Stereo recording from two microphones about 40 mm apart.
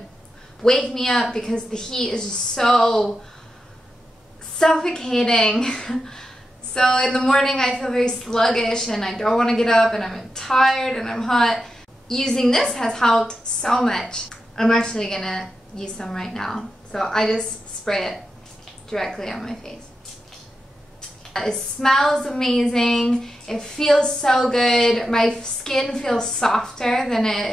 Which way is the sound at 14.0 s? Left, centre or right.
Centre.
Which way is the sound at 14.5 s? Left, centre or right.
Centre.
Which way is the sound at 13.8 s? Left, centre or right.
Centre.